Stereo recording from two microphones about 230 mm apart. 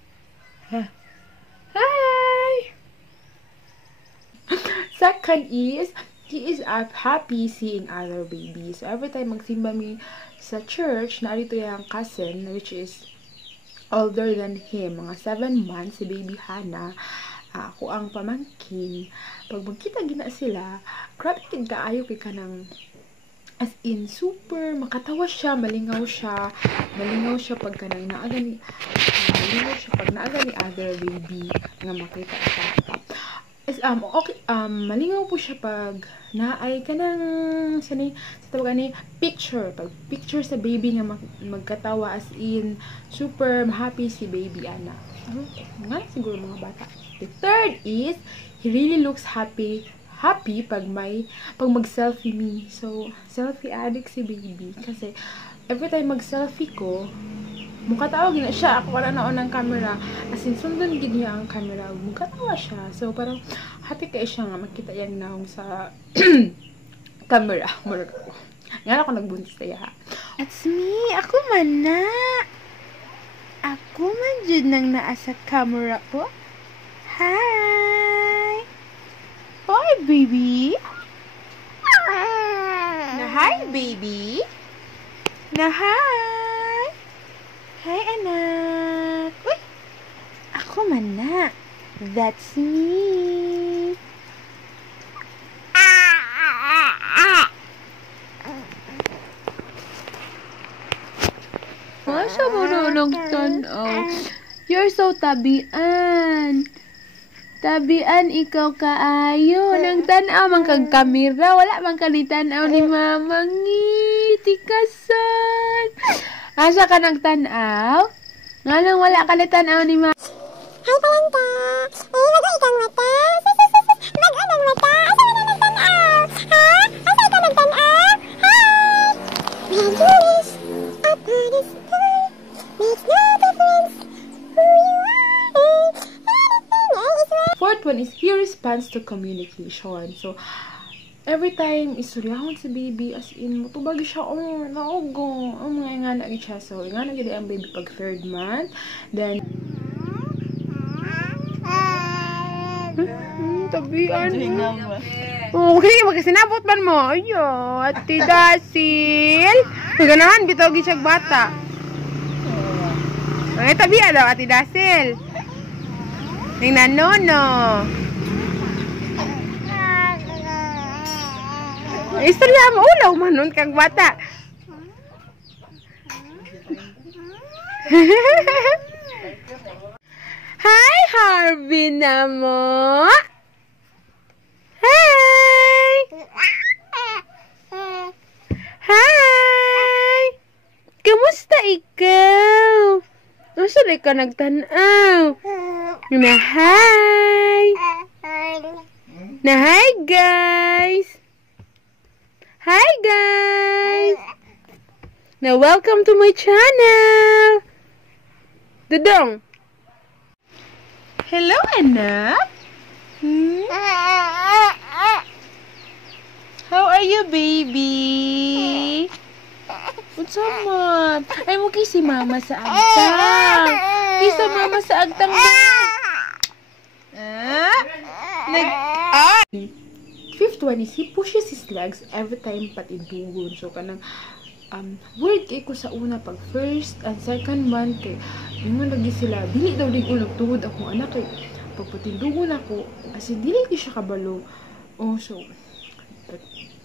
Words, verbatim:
Hi! Second is, he is happy seeing other babies. So, every time magsimba mi sa church, narito yung cousin, which is older than him. Mga seven months, si baby Hannah. Uh, ako ang pamangkin. Pag magkita gina sila, grabe kin kaayo kay kanang as in, super makatawa siya, malingaw siya, malingaw siya pag kanang naaga ni, uh, malingaw siya pag naaga ni other baby nga makita siya. Is, um, okay, um, malingaw po siya pag naay kanang, sani, sa tawagan ni, picture, pag picture sa baby nga mag, magkatawa, as in, super happy si baby Ana. Okay, nga siguro mga bata. The third is, he really looks happy, happy pag may, pag mag-selfie me. So, selfie addict si baby. Kasi, every time mag-selfie ko, mukatawa gina siya. Ako wala naon ng camera. As in, sundan gina niya ang camera. Mukatawa siya. So, parang, happy kayo siya nga. Makita yan na sa camera. Murag ako. Nga ako nagbuntis tayo ha. That's me. Ako man na. Ako man dyan nang naa sa camera po. Hi! Hi, baby! Na hi, baby! Na hi! Hi, anak! Uy! Ako man na! That's me! Masya mo nung tanaw. You're so tabian. Tabian ikaw kaayo. Nang tanaw man kag kamera. Wala man ka ni tanaw ni mama. Ngiti kasan. Asa ka nang tanaw? Nga lang wala ka ni tanaw ni mama. Hi, Palanta. Ay, mag-o ikang mata. Mag-o ng mata. Asa ka nang tanaw? Ha? Asa ka nang tanaw? Hi! My goodness. Upon this time makes no difference who you are. Fourth one is he responds to communication. So, every time isuryawan si baby, as in, matubagi siya, oh, naogo, oh, mga nga na siya. So, nga na gila ang baby pag third month. Then, hmm, tabian mo. Okay, magkasinabot man mo. Ayo, Ate Dasil. Maganahan, bitaw gisag bata. Ay, tabian daw, Ate Dasil. Ning nanono. Istorya mo ulaw manon kang bata. Hi, Harvey namo. Hi. Hi. Kamusta ikaw? Asa di ka nagtanaw? Na hi! Na hi guys! Hi guys! Na welcome to my channel! Dudong! Hello anak! Hmm? How are you baby? What's up? Ay mo kisi mama sa agtang! Kisa mama sa agtang Ah, nag ah. Fifth one is he pushes his legs every time patindugon. So kanang um word kay ko sa una pag first and second month kay ingon lagi sila dili daw dig ulog tuhod akong anak kay pag patindugon ako as in dili ko siya kabalo. Oh so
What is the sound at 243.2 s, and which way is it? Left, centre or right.
A woman's voice, left.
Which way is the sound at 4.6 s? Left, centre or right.
Centre.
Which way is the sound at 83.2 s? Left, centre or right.
Centre.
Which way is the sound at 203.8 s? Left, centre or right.
Centre.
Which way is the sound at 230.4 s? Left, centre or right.
Centre.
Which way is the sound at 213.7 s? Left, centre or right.
Centre.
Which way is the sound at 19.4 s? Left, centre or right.
Centre.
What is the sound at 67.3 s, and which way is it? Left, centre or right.
Speech, centre.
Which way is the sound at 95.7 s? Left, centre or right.
Left.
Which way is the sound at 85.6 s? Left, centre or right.
Centre.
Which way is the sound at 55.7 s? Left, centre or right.
Centre.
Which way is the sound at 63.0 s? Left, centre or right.
Centre.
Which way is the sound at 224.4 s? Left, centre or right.
Centre.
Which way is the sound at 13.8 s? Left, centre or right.
Centre.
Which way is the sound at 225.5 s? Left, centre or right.
Centre.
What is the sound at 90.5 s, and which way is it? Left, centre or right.
Speech, centre.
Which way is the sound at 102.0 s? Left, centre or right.
Centre.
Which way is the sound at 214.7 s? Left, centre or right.
Centre.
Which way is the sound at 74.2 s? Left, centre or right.
Centre.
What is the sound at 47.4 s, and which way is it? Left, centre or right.
Speech, centre.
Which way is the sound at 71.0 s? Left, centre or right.
Centre.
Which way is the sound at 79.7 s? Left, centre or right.
Centre.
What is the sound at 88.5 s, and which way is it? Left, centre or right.
Dog, centre.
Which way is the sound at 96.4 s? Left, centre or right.
Centre.